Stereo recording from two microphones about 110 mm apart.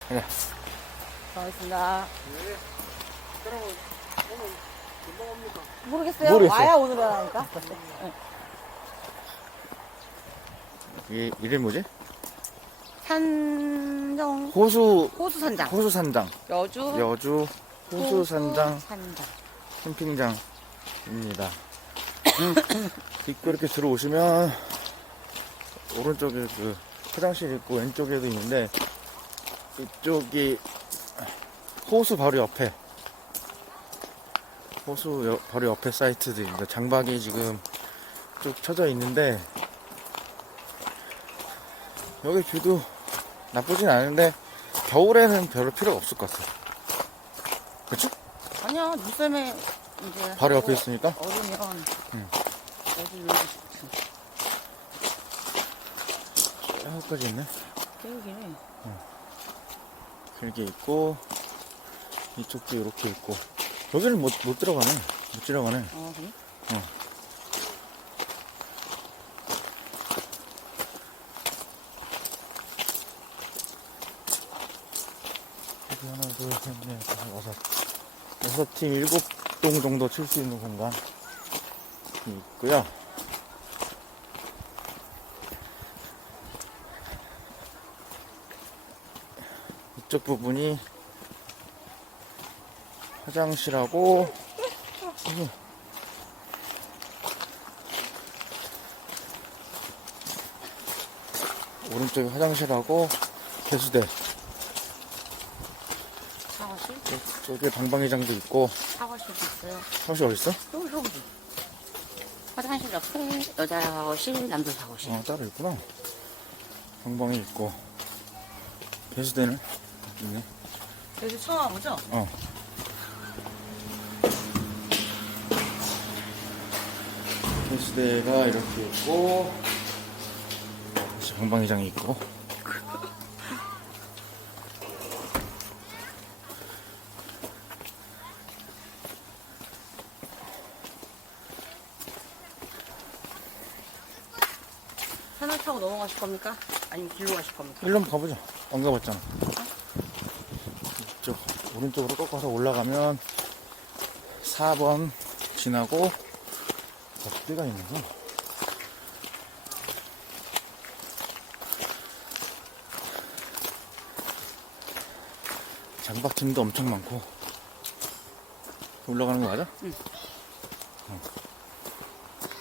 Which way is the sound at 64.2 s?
75° left (ahead or behind).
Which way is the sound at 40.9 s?
70° left (ahead or behind).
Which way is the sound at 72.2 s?
45° left (ahead or behind).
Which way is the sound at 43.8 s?
40° right (ahead or behind).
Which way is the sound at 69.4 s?
70° left (ahead or behind).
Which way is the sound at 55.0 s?
65° left (ahead or behind).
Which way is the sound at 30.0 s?
35° right (ahead or behind).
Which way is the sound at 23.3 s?
30° right (ahead or behind).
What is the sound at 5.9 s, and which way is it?
Speech, 10° right (ahead or behind).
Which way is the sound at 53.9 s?
65° left (ahead or behind).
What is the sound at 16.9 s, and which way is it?
Speech, 25° right (ahead or behind).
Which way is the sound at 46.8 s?
60° left (ahead or behind).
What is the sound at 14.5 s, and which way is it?
Speech, 30° right (ahead or behind).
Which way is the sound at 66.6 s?
65° left (ahead or behind).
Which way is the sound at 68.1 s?
70° left (ahead or behind).